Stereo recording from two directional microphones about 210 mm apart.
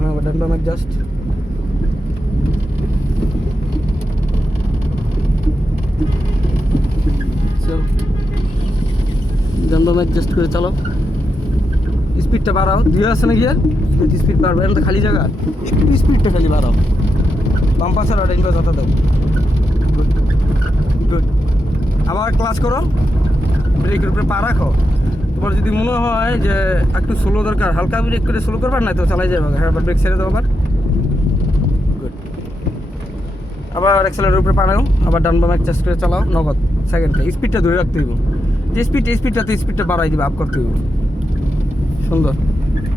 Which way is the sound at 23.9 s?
10° left (ahead or behind).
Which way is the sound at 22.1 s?
15° left (ahead or behind).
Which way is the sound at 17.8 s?
30° left (ahead or behind).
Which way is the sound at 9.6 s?
15° left (ahead or behind).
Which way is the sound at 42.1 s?
10° left (ahead or behind).